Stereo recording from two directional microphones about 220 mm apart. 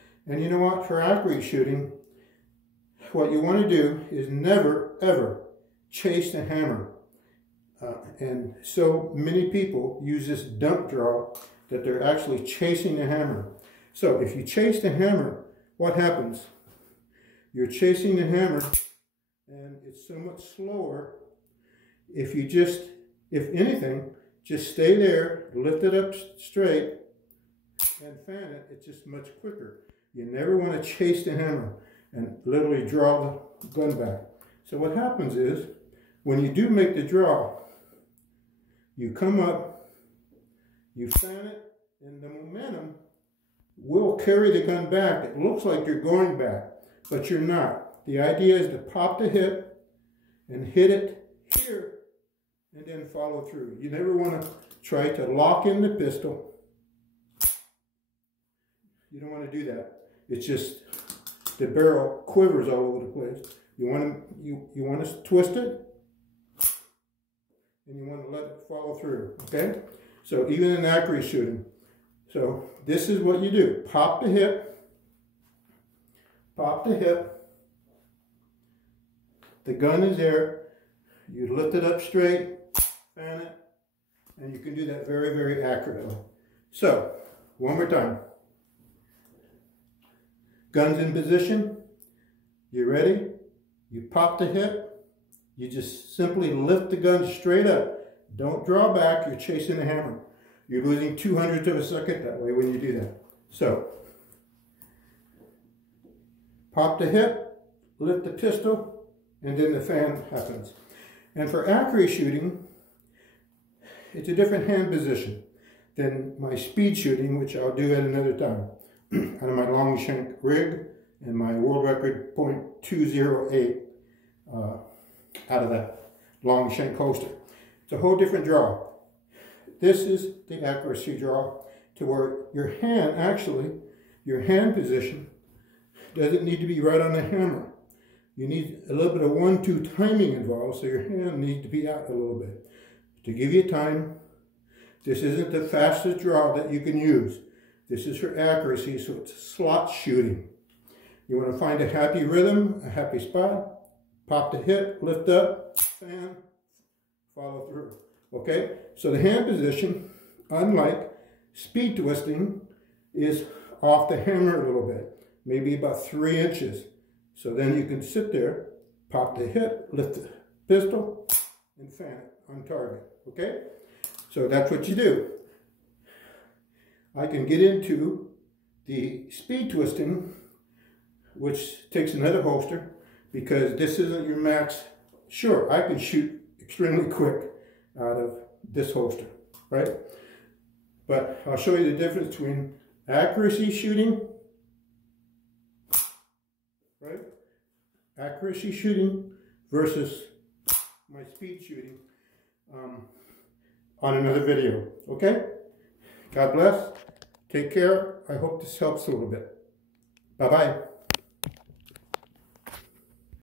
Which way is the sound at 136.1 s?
45° left (ahead or behind).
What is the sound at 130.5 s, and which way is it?
Speech, 40° left (ahead or behind).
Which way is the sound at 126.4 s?
45° left (ahead or behind).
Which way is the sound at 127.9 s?
45° left (ahead or behind).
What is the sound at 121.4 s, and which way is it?
Speech, 45° left (ahead or behind).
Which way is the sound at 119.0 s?
45° left (ahead or behind).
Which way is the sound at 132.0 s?
40° left (ahead or behind).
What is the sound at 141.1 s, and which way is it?
Speech, 45° left (ahead or behind).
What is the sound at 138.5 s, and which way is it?
Speech, 45° left (ahead or behind).